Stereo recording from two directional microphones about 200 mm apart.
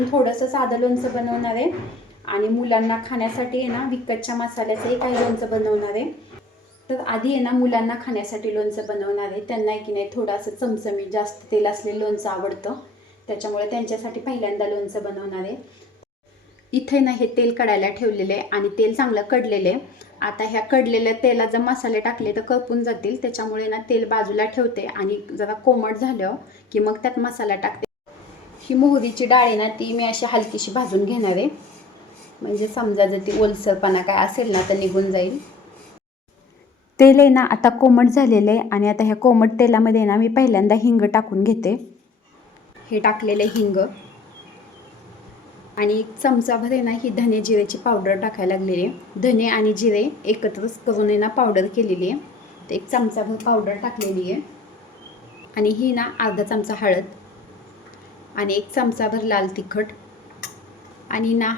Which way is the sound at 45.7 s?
45° left (ahead or behind).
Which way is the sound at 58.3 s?
45° left (ahead or behind).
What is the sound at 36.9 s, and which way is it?
A woman's voice, 15° left (ahead or behind).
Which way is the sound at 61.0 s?
40° left (ahead or behind).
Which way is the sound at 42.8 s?
45° left (ahead or behind).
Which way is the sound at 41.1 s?
15° left (ahead or behind).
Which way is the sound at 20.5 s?
45° left (ahead or behind).